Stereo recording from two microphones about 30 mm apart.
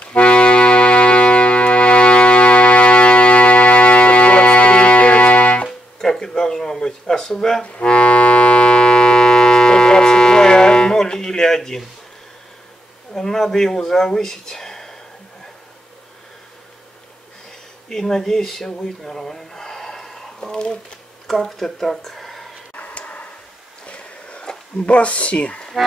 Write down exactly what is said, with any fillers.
Как и должно быть. А сюда сто двадцать два ноль или один. Надо его завысить. И надеюсь, все будет нормально. А вот как-то так. Бас Си.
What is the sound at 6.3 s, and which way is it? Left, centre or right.
Speech, left.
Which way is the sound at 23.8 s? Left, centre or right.
Left.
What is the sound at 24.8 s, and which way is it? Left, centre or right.
Speech, left.